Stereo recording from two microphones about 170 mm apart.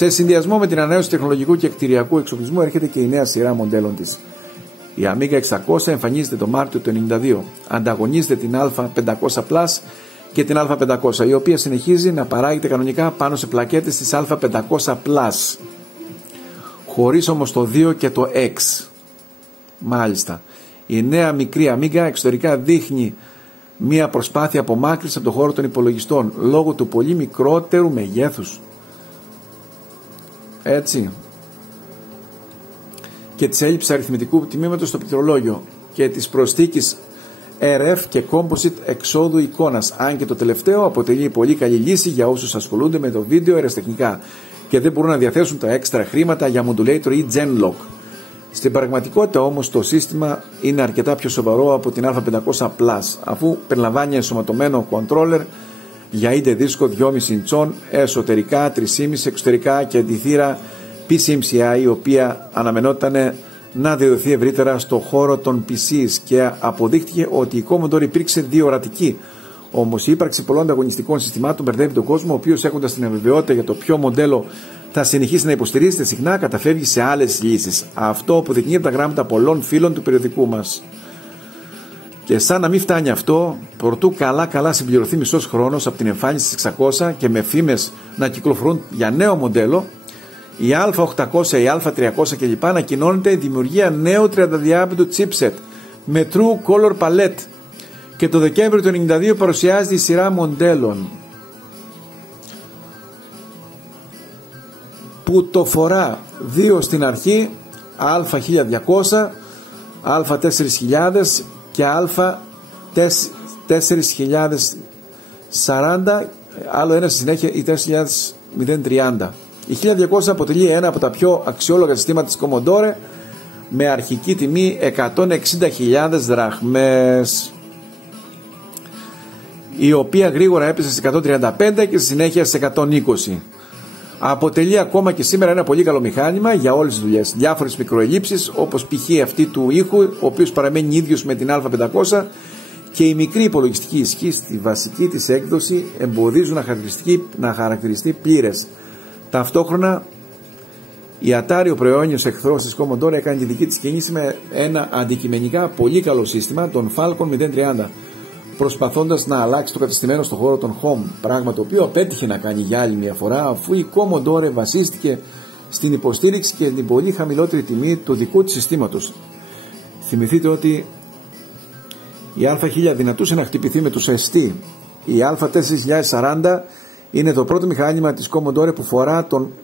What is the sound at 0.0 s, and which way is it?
A man's voice, centre (ahead or behind).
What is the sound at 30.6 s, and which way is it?
Speech, 15° left (ahead or behind).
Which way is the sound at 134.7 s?
5° left (ahead or behind).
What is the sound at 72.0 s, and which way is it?
Speech, 15° right (ahead or behind).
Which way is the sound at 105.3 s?
25° left (ahead or behind).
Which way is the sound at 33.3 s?
20° left (ahead or behind).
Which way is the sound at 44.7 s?
10° right (ahead or behind).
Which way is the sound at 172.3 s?
40° right (ahead or behind).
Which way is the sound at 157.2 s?
35° right (ahead or behind).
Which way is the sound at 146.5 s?
5° right (ahead or behind).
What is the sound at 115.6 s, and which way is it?
A man's voice, 20° left (ahead or behind).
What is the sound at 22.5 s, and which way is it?
Speech, centre (ahead or behind).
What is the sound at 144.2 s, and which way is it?
Speech, 15° right (ahead or behind).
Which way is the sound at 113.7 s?
15° left (ahead or behind).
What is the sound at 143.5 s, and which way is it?
Speech, 20° left (ahead or behind).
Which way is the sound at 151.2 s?
5° left (ahead or behind).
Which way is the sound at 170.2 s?
40° right (ahead or behind).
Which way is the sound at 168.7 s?
40° right (ahead or behind).